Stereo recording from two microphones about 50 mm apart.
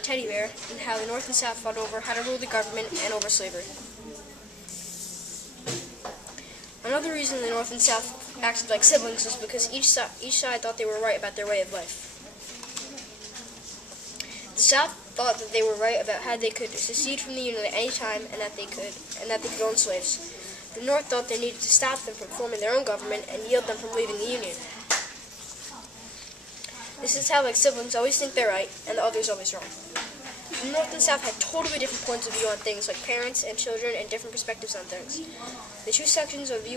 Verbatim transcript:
Teddy Bear, and how the North and South fought over how to rule the government and over slavery. Another reason the North and South acted like siblings was because each, si each side thought they were right about their way of life. The South thought that they were right about how they could secede from the Union at any time, and that they could and that they could own slaves. The North thought they needed to stop them from forming their own government and yield them from leaving the Union. This is how like siblings always think they're right, and the other's always wrong. The North and South had totally different points of view on things like parents and children and different perspectives on things. The two sections of view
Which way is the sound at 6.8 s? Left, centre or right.
Left.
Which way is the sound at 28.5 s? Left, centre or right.
Left.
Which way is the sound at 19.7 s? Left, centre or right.
Left.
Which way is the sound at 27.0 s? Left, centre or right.
Left.